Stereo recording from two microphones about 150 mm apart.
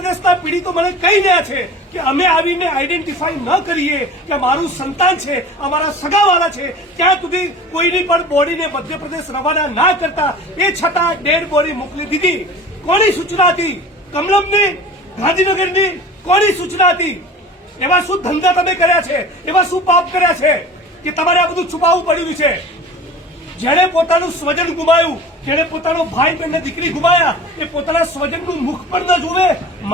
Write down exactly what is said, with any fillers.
પ્રદેશના પીડિતો મને કહી રહ્યા છે કે અમે આવીને આઈડેન્ટિફાઈ ન કરીએ કે મારું સંતાન છે, અમારા સગાવાળા છે, ત્યાં સુધી કોઈની પણ બોડીને મધ્યપ્રદેશ રવાના ના કરતા એ છતાં ડેડ બોડી મોકલી દીધી. કોની સૂચના હતી? કમલમની, ગાંધીનગરની કોની સૂચના હતી? એવા શું ધંધા તમે કર્યા છે? એવા શું પાપ કર્યા છે કે તમારે આ બધું છુપાવવું પડ્યું છે? જેણે પોતાનું સ્વજન ગુમાવ્યું, જેણે પોતાનો ભાઈ બહેન દીકરી ગુમાયા, એ પોતાના સ્વજનનું મુખ પણ ન જોવે.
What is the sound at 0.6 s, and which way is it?
A man's voice, 45° left (ahead or behind).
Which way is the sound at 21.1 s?
50° left (ahead or behind).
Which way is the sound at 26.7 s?
45° left (ahead or behind).